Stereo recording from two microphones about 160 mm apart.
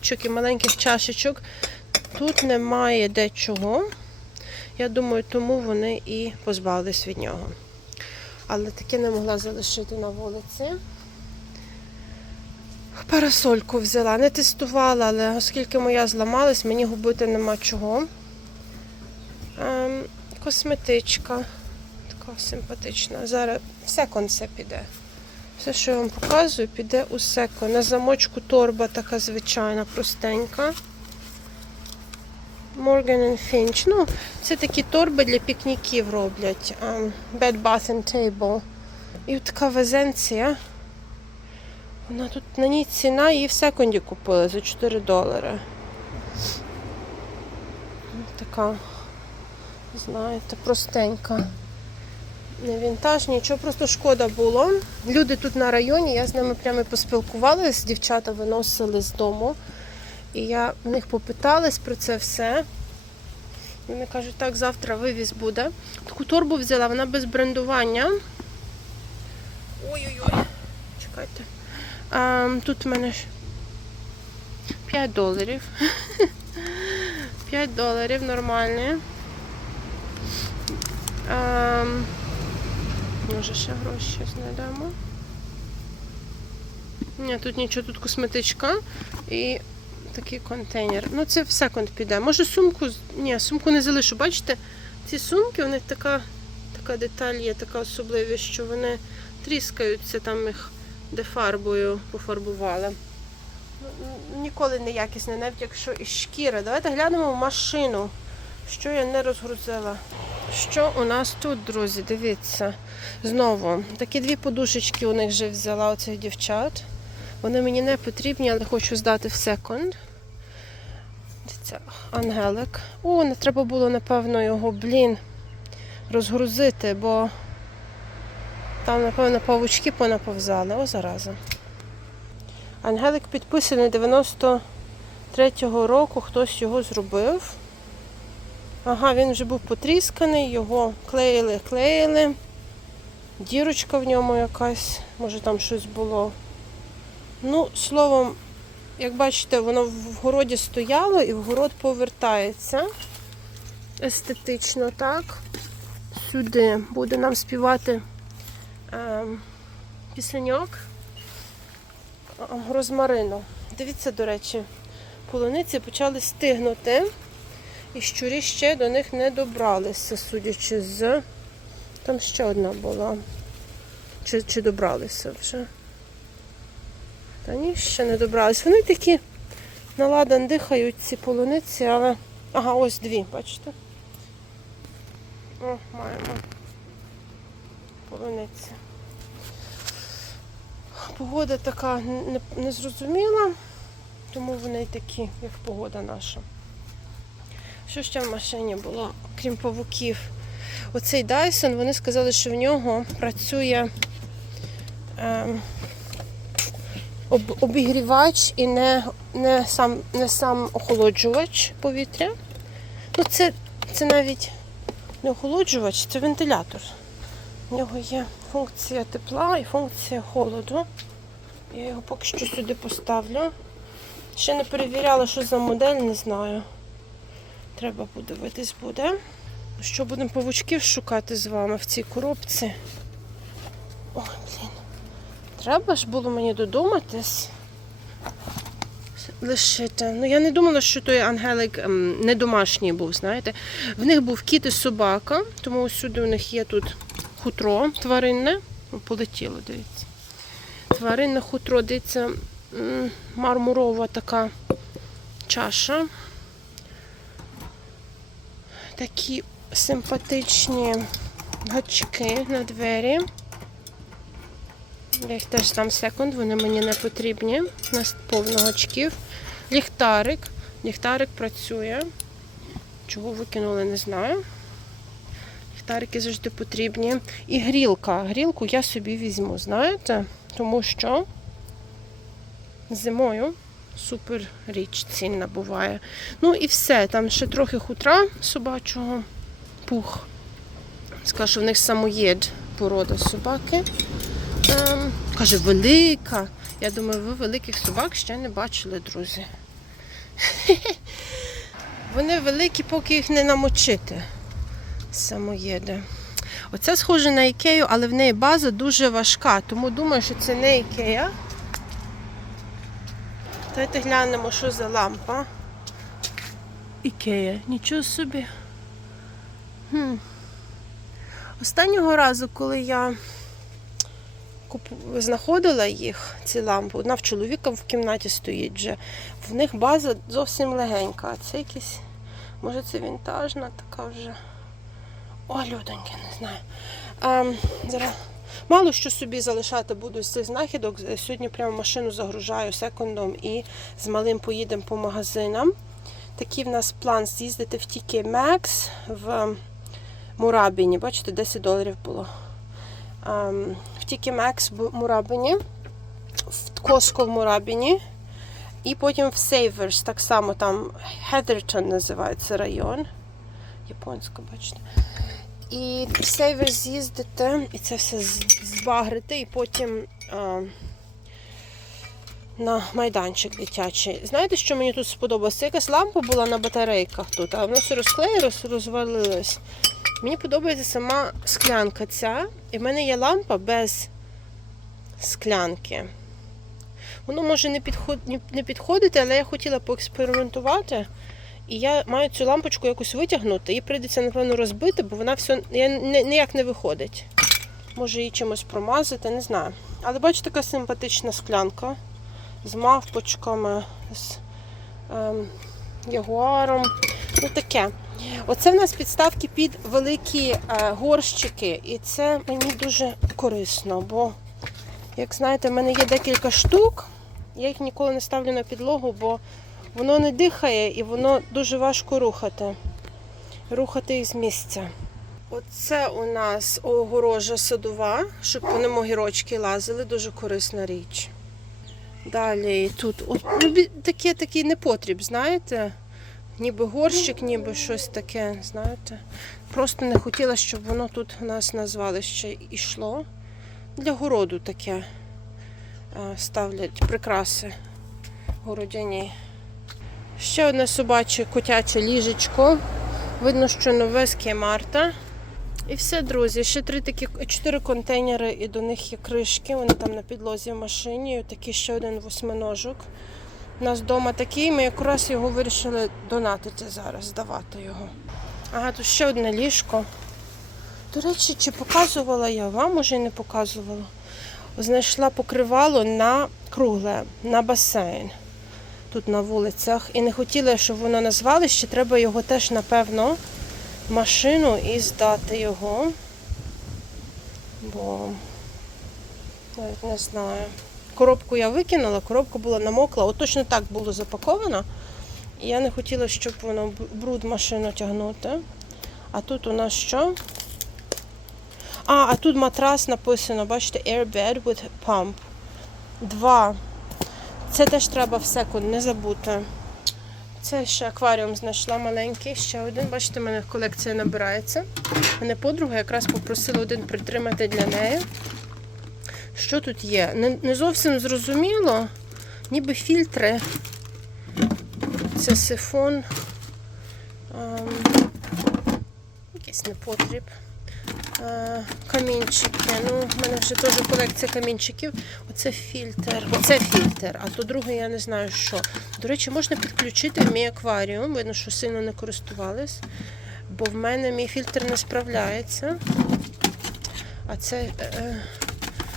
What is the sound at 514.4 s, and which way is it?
Speech, 20° left (ahead or behind).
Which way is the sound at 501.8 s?
5° left (ahead or behind).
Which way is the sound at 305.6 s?
15° left (ahead or behind).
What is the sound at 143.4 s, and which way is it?
Speech, centre (ahead or behind).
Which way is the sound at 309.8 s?
25° left (ahead or behind).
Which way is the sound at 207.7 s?
20° right (ahead or behind).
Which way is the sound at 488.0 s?
Centre (ahead or behind).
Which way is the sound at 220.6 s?
5° right (ahead or behind).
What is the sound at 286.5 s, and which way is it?
Speech, centre (ahead or behind).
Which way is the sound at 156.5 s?
25° right (ahead or behind).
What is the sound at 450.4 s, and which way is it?
Speech, centre (ahead or behind).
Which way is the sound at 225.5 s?
Centre (ahead or behind).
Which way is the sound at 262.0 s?
Centre (ahead or behind).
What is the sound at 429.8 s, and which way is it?
Speech, centre (ahead or behind).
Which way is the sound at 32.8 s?
10° left (ahead or behind).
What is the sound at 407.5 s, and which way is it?
Speech, centre (ahead or behind).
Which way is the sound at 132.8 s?
Centre (ahead or behind).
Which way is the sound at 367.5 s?
10° left (ahead or behind).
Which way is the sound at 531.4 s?
20° left (ahead or behind).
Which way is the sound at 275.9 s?
5° left (ahead or behind).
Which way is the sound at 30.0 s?
10° left (ahead or behind).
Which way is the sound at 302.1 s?
Centre (ahead or behind).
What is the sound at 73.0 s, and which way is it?
Speech, 10° left (ahead or behind).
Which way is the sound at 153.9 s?
10° right (ahead or behind).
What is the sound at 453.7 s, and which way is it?
Speech, 20° left (ahead or behind).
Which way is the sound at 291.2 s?
10° left (ahead or behind).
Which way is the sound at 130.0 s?
Centre (ahead or behind).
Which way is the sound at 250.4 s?
10° left (ahead or behind).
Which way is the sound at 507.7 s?
5° left (ahead or behind).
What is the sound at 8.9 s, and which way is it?
A woman's voice, 20° left (ahead or behind).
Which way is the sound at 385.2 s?
10° left (ahead or behind).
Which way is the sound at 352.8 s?
10° left (ahead or behind).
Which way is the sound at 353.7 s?
15° left (ahead or behind).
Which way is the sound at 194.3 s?
Centre (ahead or behind).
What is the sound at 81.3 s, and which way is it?
Speech, 5° left (ahead or behind).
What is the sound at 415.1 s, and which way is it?
Speech, 15° left (ahead or behind).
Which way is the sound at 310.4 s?
20° left (ahead or behind).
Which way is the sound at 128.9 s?
10° left (ahead or behind).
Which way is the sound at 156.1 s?
25° right (ahead or behind).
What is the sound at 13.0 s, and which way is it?
A woman's voice, 10° left (ahead or behind).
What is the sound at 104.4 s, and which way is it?
A woman's voice, centre (ahead or behind).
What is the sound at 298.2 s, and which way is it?
Speech, 20° left (ahead or behind).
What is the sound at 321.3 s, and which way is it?
Speech, 15° left (ahead or behind).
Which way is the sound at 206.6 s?
10° right (ahead or behind).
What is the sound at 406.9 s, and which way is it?
Clink, 90° left.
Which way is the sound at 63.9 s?
5° left (ahead or behind).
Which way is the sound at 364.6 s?
15° left (ahead or behind).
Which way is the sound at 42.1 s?
5° left (ahead or behind).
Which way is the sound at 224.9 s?
10° left (ahead or behind).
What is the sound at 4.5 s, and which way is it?
A woman's voice, 10° left (ahead or behind).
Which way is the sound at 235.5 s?
5° right (ahead or behind).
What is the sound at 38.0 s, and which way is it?
A woman's voice, 25° left (ahead or behind).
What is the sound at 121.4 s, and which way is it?
Speech, 5° left (ahead or behind).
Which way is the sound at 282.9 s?
15° left (ahead or behind).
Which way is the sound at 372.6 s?
15° left (ahead or behind).